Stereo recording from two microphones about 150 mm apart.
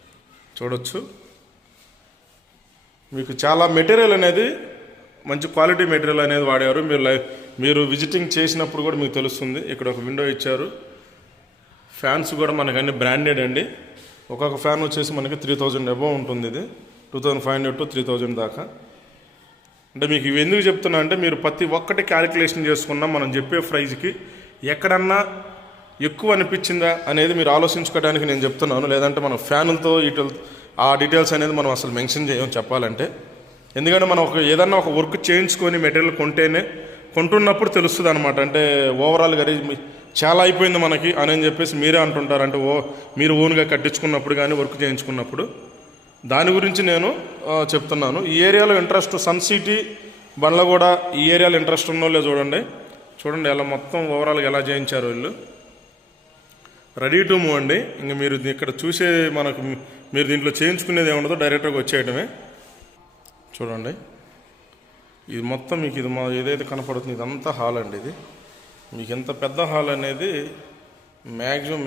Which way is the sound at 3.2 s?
20° right (ahead or behind).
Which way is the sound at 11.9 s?
30° right (ahead or behind).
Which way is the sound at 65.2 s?
15° right (ahead or behind).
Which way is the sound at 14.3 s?
20° right (ahead or behind).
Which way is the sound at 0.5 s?
20° right (ahead or behind).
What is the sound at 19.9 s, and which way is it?
A man's voice, 15° right (ahead or behind).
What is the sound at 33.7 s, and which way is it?
A man's voice, 25° right (ahead or behind).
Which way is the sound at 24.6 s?
15° right (ahead or behind).